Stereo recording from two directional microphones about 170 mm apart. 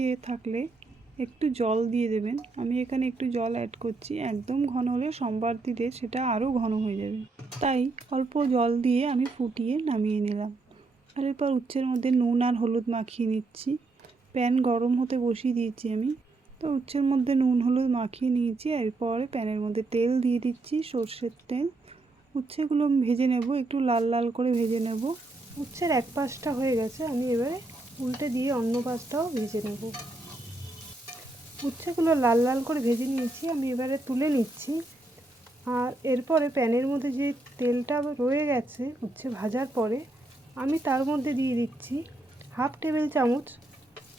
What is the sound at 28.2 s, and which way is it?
Speech, 20° right (ahead or behind).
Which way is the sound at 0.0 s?
40° right (ahead or behind).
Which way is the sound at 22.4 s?
35° right (ahead or behind).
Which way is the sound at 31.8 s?
15° right (ahead or behind).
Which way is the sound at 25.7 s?
20° right (ahead or behind).